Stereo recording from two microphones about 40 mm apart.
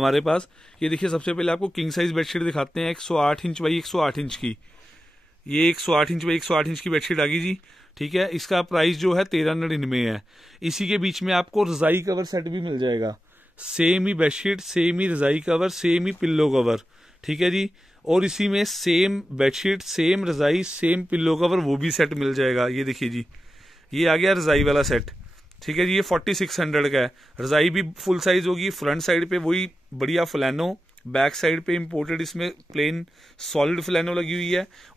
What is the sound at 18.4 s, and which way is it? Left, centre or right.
Speech, centre.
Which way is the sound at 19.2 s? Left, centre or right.
Centre.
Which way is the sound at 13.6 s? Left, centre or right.
Right.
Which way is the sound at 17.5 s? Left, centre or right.
Centre.